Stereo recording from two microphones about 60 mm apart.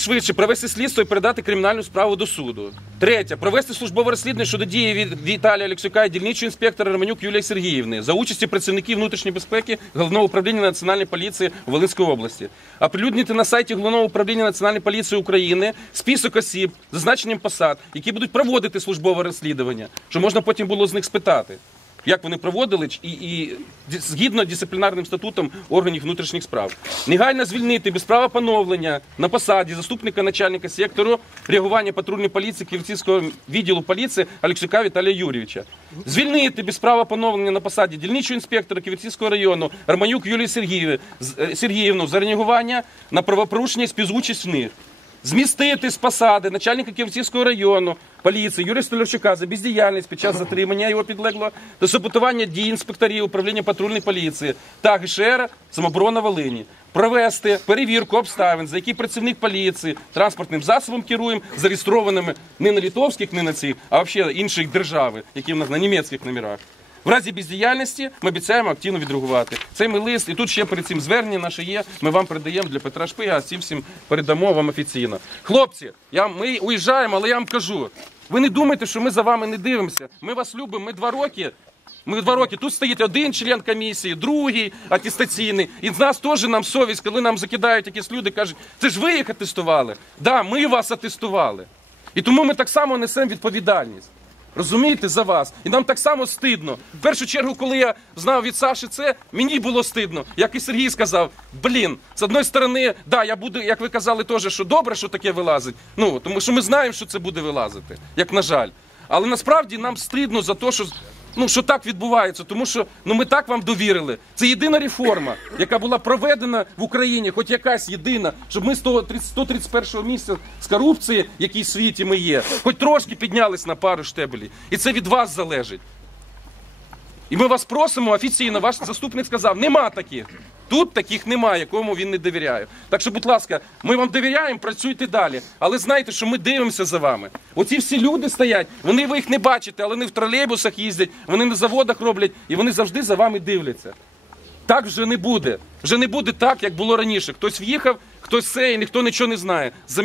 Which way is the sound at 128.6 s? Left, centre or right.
Centre.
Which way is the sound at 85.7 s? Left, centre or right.
Centre.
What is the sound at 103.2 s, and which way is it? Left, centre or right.
A man's voice, centre.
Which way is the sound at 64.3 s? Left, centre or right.
Centre.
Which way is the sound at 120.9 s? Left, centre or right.
Right.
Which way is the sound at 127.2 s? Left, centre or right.
Centre.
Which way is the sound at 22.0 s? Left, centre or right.
Centre.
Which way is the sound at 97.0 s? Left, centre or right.
Centre.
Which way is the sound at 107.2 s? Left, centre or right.
Centre.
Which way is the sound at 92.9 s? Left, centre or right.
Right.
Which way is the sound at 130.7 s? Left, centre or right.
Centre.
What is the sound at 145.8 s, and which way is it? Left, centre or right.
A man's voice, centre.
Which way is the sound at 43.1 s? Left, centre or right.
Centre.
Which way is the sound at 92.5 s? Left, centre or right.
Right.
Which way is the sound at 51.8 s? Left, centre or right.
Centre.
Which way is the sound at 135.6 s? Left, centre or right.
Centre.